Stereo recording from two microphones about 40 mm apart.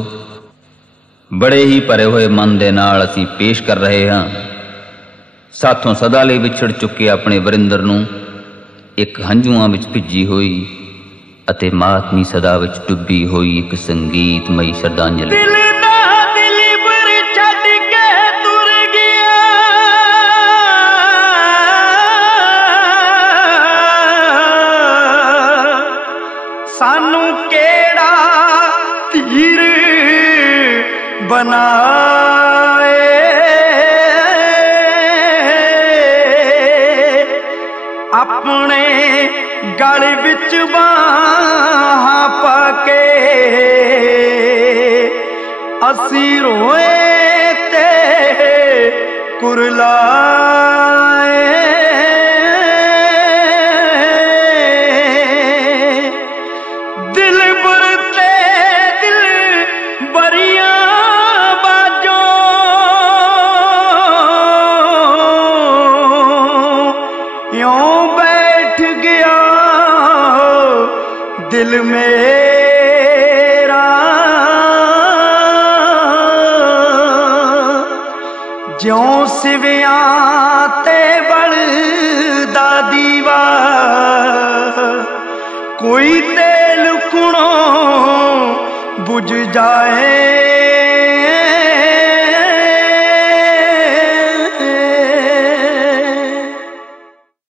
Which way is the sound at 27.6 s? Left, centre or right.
Left.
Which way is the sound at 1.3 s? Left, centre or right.
Left.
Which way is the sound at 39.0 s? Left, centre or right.
Left.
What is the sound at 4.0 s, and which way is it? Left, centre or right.
A man's voice, left.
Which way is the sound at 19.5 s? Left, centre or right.
Left.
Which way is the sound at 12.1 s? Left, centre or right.
Left.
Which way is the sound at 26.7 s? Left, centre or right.
Left.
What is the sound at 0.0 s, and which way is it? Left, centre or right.
Music, left.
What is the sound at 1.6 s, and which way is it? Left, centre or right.
A man's voice, left.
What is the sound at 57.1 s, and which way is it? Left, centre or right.
Music, left.